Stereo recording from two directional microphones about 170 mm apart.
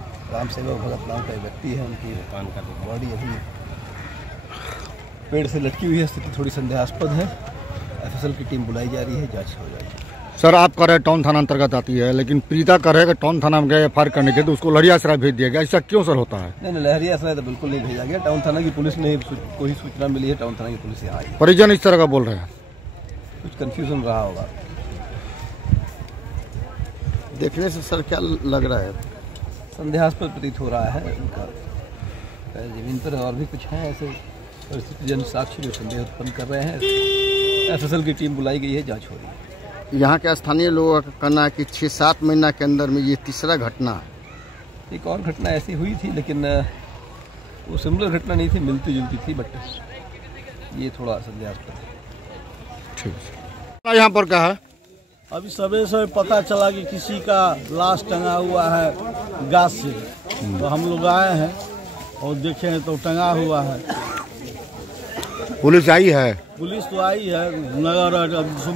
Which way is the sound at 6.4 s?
20° right (ahead or behind).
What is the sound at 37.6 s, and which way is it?
Speech, 30° right (ahead or behind).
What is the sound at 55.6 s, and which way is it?
A man's voice, 35° right (ahead or behind).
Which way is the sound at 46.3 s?
30° right (ahead or behind).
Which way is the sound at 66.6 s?
35° right (ahead or behind).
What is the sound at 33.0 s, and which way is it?
Speech, 30° right (ahead or behind).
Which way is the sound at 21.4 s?
10° right (ahead or behind).